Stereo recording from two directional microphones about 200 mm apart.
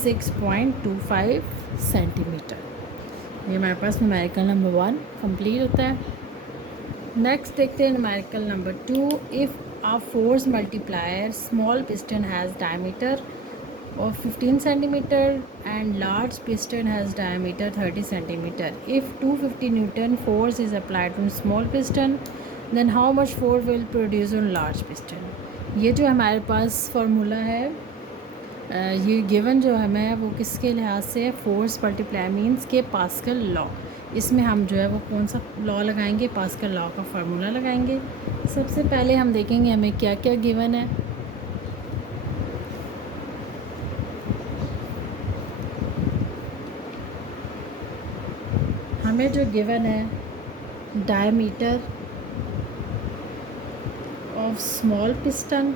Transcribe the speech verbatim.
Six point two five centimetre. ये हमारे पास numerical number one complete होता है। नेक्स्ट देखते हैं numerical number two. If a force multiplier small piston has diameter of fifteen centimeter and large piston has diameter thirty centimeter. If two hundred fifty newton force is applied on small piston, then how much force will produce on large piston? ये जो हमारे पास formula है, ये given जो हमें वो किसके लिहाज से है, फोर्स मल्टीप्लाई मीन्स के पास्कल लॉ। इसमें हम जो है वो कौन सा लॉ लगाएंगे, पास्कल लॉ का फार्मूला लगाएंगे। सबसे पहले हम देखेंगे हमें क्या क्या गिवन है। हमें जो गिवन है डायमीटर ऑफ स्मॉल पिस्टन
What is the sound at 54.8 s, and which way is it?
Speech, 40° right (ahead or behind).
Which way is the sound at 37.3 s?
45° right (ahead or behind).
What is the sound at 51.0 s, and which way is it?
Speech, 45° right (ahead or behind).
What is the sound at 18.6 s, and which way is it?
A woman's voice, 45° right (ahead or behind).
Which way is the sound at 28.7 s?
55° right (ahead or behind).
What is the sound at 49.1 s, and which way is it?
Speech, 50° right (ahead or behind).